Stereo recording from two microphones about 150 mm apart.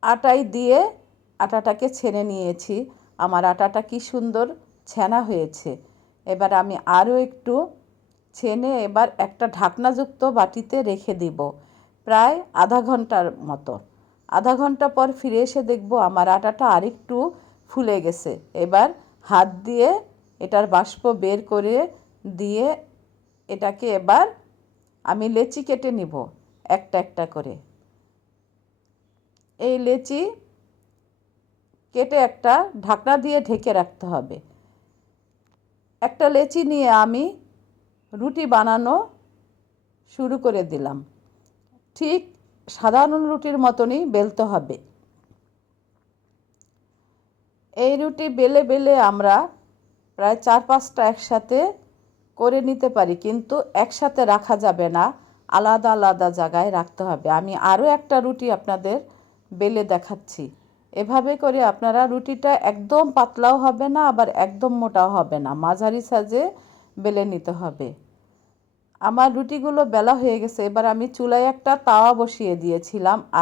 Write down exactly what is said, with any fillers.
আটায় দিয়ে আটাটাকে ছেনে নিয়েছি। আমার আটাটা কি সুন্দর ছেনা হয়েছে। এবার আমি আরও একটু ছেনে এবার একটা ঢাকনাযুক্ত বাটিতে রেখে দিব প্রায় আধা ঘন্টার মতো। আধা ঘন্টা পর ফিরে এসে দেখব আমার আটাটা আরেকটু ফুলে গেছে। এবার হাত দিয়ে এটার বাষ্প বের করে দিয়ে এটাকে এবার আমি লেচি কেটে নিব একটা একটা করে। এই লেচি কেটে একটা ঢাকনা দিয়ে ঢেকে রাখতে হবে। একটা লেচি নিয়ে আমি রুটি বানানো শুরু করে দিলাম। ঠিক সাধারণ রুটির মতনই বেলতে হবে। এই রুটি বেলে বেলে আমরা প্রায় চার পাঁচটা একসাথে করে নিতে পারি, কিন্তু একসাথে রাখা যাবে না, আলাদা আলাদা জায়গায় রাখতে হবে। আমি আরও একটা রুটি আপনাদের বেলে দেখাচ্ছি। এভাবে করে আপনারা রুটিটা একদম পাতলাও হবে না আবার একদম মোটাও হবে না, মাঝারি সাইজে বেলে নিতে হবে। আমার রুটিগুলো বেলা হয়ে গেছে। এবার আমি চুলায় একটা তাওয়া বসিয়ে দিয়েছিলাম।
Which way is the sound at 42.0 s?
25° right (ahead or behind).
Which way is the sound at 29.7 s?
25° right (ahead or behind).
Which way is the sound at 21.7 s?
25° right (ahead or behind).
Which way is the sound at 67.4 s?
30° right (ahead or behind).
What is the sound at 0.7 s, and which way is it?
A woman's voice, 25° right (ahead or behind).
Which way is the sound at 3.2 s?
25° right (ahead or behind).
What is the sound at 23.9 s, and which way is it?
A woman's voice, 25° right (ahead or behind).